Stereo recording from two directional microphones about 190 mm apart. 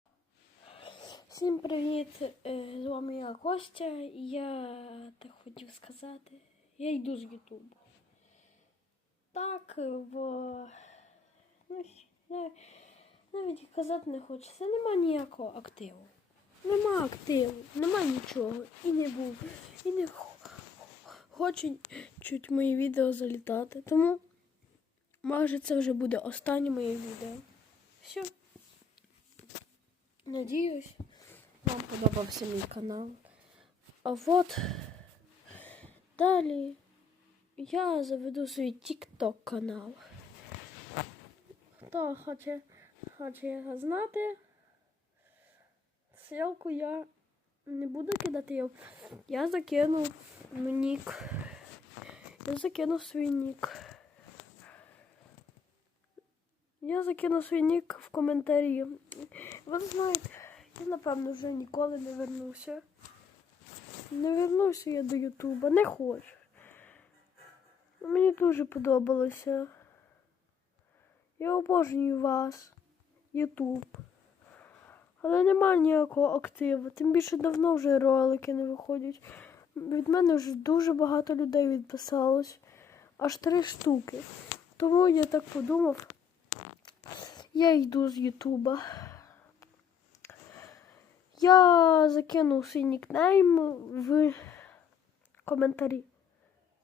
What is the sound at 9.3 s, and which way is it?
A woman's voice, 35° left (ahead or behind).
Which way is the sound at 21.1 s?
Centre (ahead or behind).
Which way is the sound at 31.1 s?
15° left (ahead or behind).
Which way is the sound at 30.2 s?
25° left (ahead or behind).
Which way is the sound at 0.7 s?
30° left (ahead or behind).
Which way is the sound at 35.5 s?
10° left (ahead or behind).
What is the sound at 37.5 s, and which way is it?
A woman's voice, centre (ahead or behind).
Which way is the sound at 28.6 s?
5° left (ahead or behind).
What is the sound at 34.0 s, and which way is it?
A woman's voice, centre (ahead or behind).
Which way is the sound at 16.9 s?
10° left (ahead or behind).